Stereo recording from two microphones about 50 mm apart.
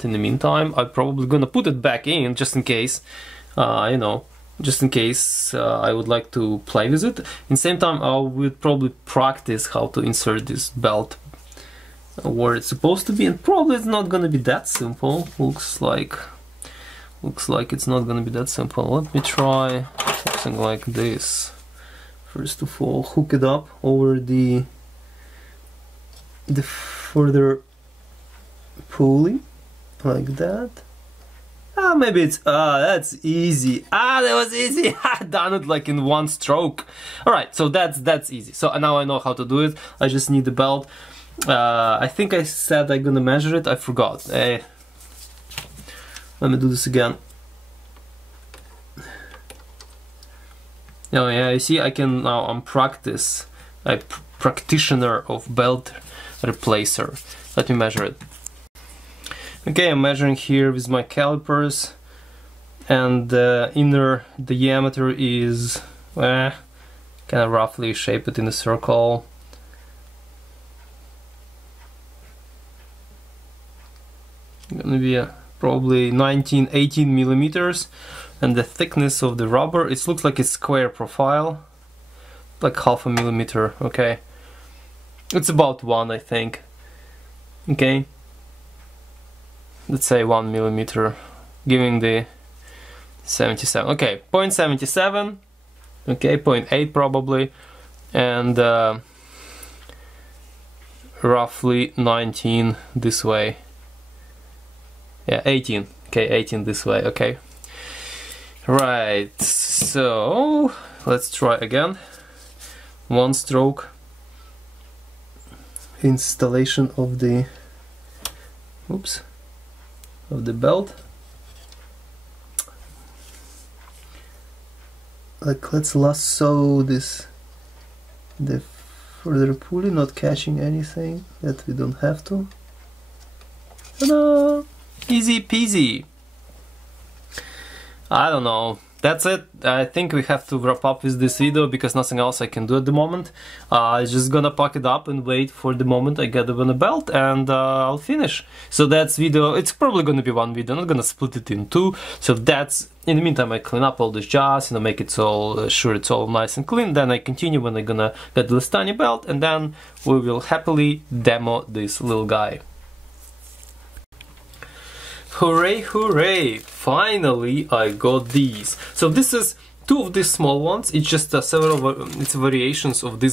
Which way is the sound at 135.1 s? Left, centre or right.
Centre.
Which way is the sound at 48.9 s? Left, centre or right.
Centre.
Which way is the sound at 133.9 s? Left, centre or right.
Centre.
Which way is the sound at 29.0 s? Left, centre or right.
Centre.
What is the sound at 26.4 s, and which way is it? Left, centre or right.
Speech, centre.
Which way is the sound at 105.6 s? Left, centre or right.
Centre.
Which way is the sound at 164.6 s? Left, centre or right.
Centre.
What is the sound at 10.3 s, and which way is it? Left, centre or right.
Speech, centre.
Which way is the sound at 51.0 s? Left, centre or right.
Centre.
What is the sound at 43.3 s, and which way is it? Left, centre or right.
Speech, centre.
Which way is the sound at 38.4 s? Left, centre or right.
Centre.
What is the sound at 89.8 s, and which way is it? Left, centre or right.
Speech, centre.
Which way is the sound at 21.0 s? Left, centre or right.
Centre.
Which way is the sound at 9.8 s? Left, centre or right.
Centre.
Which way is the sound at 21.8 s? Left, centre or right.
Centre.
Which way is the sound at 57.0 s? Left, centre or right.
Centre.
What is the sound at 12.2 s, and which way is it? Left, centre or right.
Speech, centre.